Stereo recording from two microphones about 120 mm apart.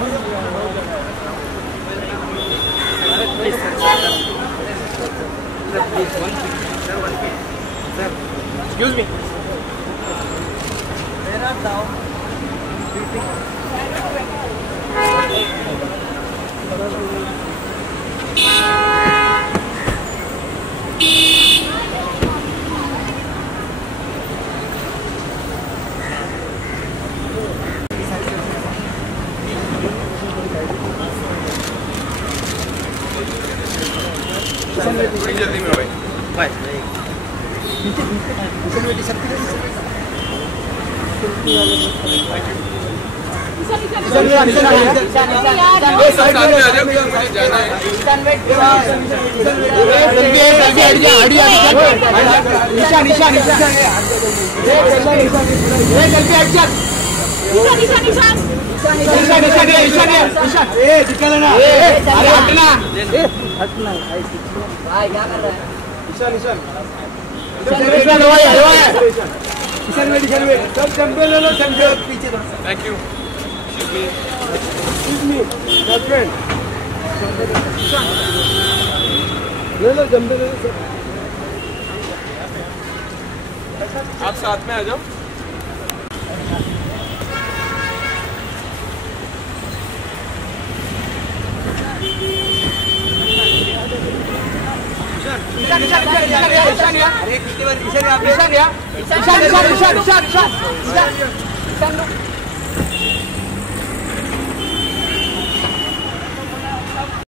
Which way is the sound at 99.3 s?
45° right (ahead or behind).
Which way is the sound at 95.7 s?
45° right (ahead or behind).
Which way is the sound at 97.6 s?
50° right (ahead or behind).